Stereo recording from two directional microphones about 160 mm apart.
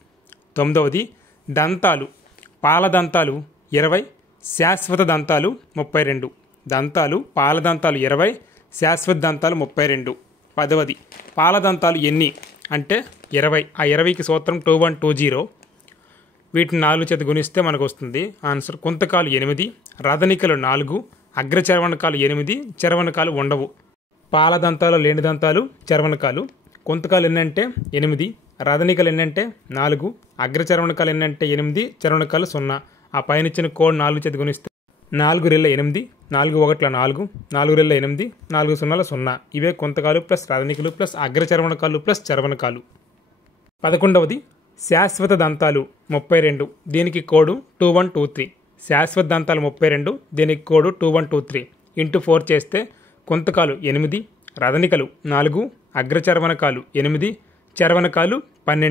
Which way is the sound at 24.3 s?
25° left (ahead or behind).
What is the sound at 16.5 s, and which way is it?
Speech, centre (ahead or behind).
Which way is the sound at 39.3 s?
20° left (ahead or behind).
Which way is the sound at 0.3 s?
10° left (ahead or behind).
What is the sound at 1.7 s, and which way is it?
Speech, 10° left (ahead or behind).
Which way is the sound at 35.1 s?
25° left (ahead or behind).